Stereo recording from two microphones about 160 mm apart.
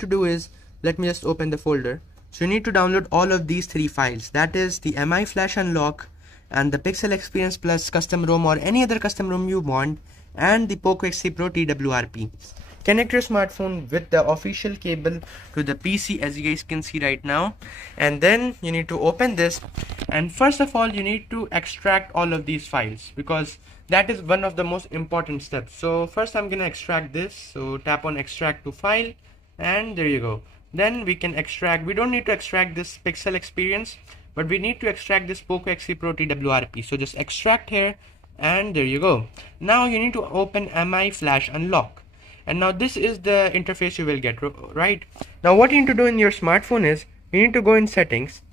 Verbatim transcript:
to do is, let me just open the folder. So you need to download all of these three files. That is the M I Flash Unlock and the Pixel Experience Plus custom ROM or any other custom ROM you want, and the Poco X three Pro T W R P. Connect your smartphone with the official cable to the P C, as you guys can see right now, and then you need to open this, and first of all you need to extract all of these files, because that is one of the most important steps. So first I'm gonna extract this, so tap on extract to file, and there you go. Then we can extract, we don't need to extract this Pixel Experience, but we need to extract this Poco X three Pro T W R P. So just extract here, and there you go. Now you need to open M I Flash Unlock. And now this is the interface you will get, right? Now what you need to do in your smartphone is, you need to go in settings,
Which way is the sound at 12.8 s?
10° right (ahead or behind).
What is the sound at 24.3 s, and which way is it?
Speech, 10° left (ahead or behind).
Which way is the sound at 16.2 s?
5° right (ahead or behind).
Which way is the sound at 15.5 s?
5° right (ahead or behind).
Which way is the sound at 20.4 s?
15° left (ahead or behind).